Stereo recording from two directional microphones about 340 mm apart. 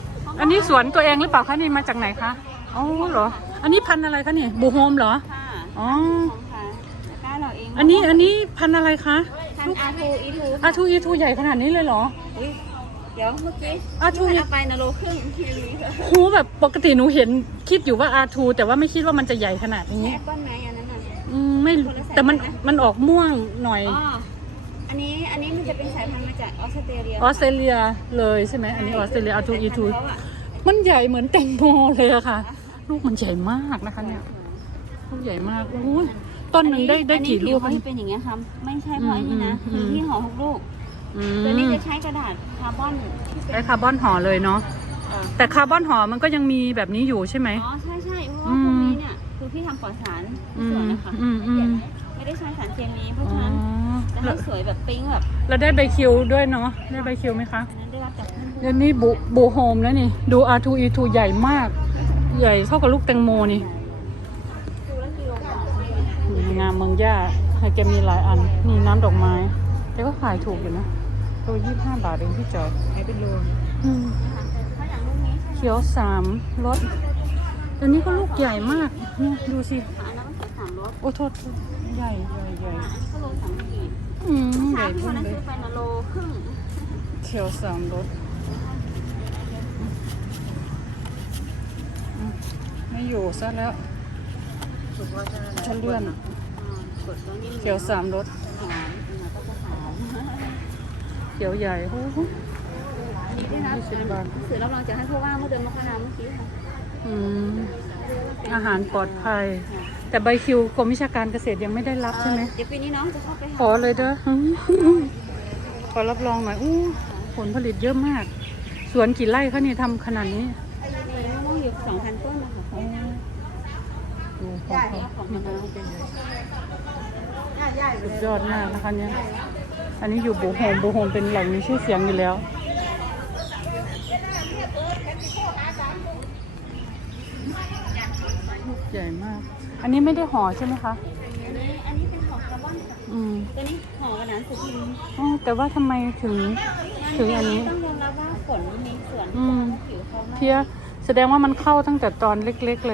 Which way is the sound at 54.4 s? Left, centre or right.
Centre.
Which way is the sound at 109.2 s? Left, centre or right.
Centre.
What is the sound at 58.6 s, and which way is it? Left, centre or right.
A woman's voice, centre.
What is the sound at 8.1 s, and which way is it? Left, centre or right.
A woman's voice, centre.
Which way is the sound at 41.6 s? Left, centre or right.
Centre.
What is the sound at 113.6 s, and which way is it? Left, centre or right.
Speech, centre.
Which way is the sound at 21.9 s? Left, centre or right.
Centre.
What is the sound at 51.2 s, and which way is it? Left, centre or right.
Speech, centre.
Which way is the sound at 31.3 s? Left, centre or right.
Right.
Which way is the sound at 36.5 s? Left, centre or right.
Centre.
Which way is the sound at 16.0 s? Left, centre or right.
Centre.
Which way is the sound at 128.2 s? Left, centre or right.
Centre.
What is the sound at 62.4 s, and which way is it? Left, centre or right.
A woman's voice, centre.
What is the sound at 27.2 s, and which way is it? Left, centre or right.
Speech, centre.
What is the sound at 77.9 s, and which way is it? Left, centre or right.
Speech, centre.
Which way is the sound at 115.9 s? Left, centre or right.
Centre.